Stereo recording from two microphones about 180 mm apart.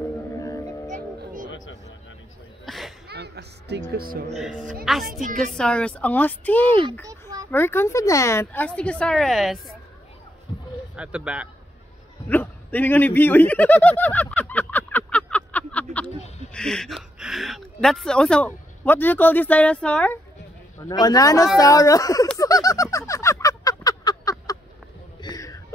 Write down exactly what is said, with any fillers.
Ang Astigosaurus. Astigosaurus. Ang astig! Very confident. Astigosaurus. At the back. No! Tiningan ni Bioy. That's also, what do you call this dinosaur? Onanosaurus.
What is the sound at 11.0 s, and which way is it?
A man's voice, 5° right (ahead or behind).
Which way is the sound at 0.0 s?
15° left (ahead or behind).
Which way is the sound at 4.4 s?
5° right (ahead or behind).